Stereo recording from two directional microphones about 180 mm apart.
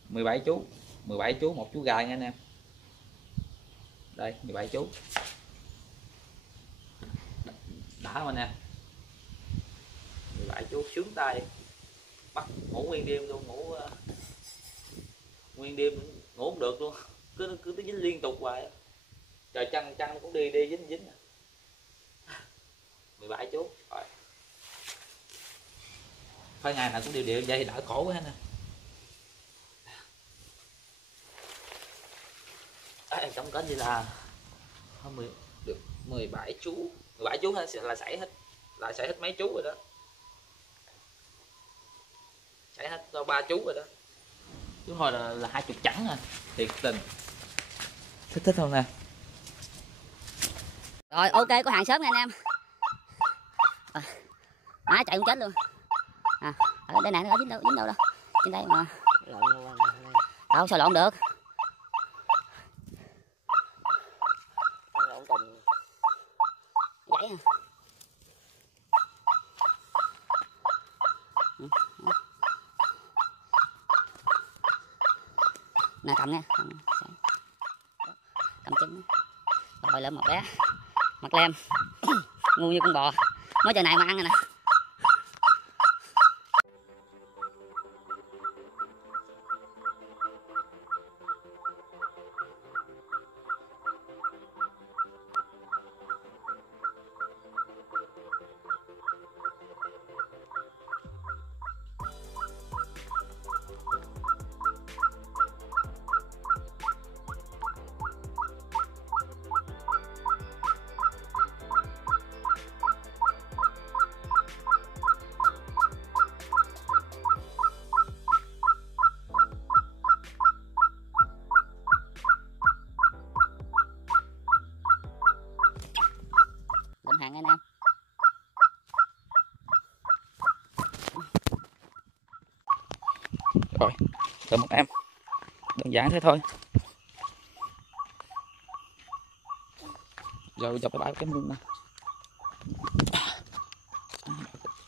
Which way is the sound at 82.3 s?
10° right (ahead or behind).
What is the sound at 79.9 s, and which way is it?
Speech, centre (ahead or behind).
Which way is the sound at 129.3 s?
45° right (ahead or behind).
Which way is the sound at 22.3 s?
5° left (ahead or behind).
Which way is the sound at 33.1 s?
10° left (ahead or behind).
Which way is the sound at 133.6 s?
10° right (ahead or behind).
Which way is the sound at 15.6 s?
10° left (ahead or behind).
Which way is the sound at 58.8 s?
10° right (ahead or behind).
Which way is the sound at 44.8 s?
5° left (ahead or behind).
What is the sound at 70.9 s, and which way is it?
Fowl, 40° right (ahead or behind).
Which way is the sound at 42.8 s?
5° left (ahead or behind).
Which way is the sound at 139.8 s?
5° left (ahead or behind).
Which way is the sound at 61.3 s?
40° right (ahead or behind).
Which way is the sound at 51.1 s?
5° right (ahead or behind).